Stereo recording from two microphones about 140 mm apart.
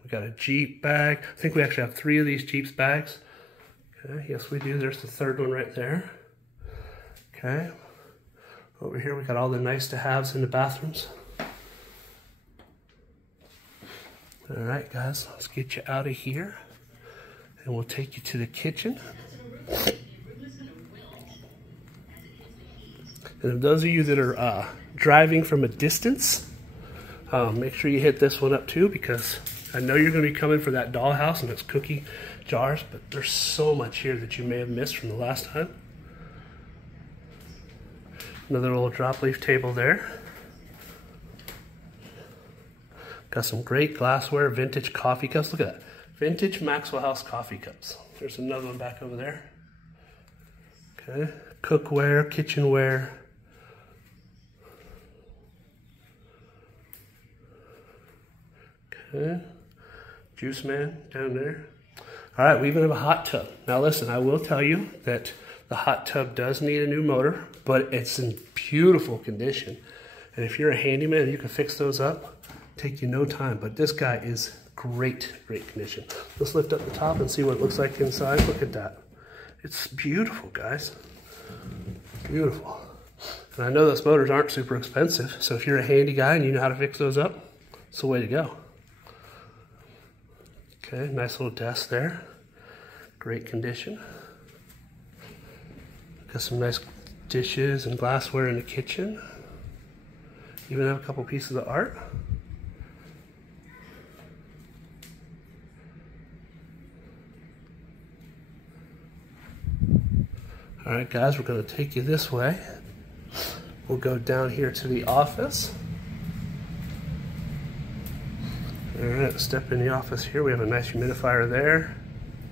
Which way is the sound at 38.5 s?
15° right (ahead or behind).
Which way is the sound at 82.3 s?
25° right (ahead or behind).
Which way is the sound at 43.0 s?
20° right (ahead or behind).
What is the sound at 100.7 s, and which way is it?
Speech, 15° right (ahead or behind).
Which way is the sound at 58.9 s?
30° right (ahead or behind).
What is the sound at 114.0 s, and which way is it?
Speech, 20° right (ahead or behind).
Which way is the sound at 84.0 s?
15° right (ahead or behind).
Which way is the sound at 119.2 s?
30° right (ahead or behind).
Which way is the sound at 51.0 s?
15° right (ahead or behind).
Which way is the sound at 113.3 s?
25° right (ahead or behind).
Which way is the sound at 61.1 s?
Centre (ahead or behind).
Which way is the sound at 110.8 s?
10° right (ahead or behind).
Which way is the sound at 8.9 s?
20° right (ahead or behind).